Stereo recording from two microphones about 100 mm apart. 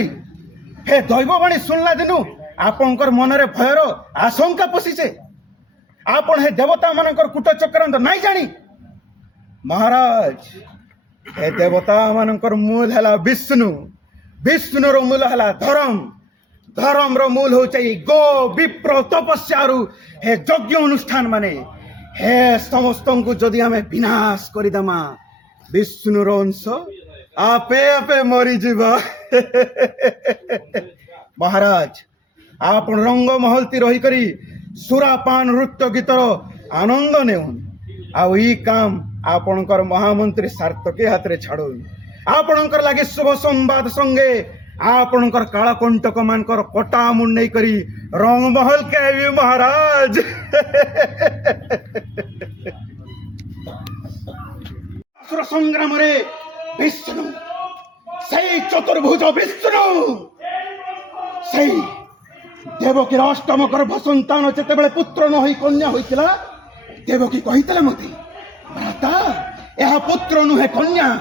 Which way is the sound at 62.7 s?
40° right (ahead or behind).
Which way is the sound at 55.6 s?
50° right (ahead or behind).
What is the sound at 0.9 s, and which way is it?
A man's voice, 35° right (ahead or behind).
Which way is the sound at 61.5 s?
45° right (ahead or behind).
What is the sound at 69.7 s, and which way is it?
Speech, 50° right (ahead or behind).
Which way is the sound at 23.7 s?
40° right (ahead or behind).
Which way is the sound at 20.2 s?
35° right (ahead or behind).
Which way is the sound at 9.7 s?
35° right (ahead or behind).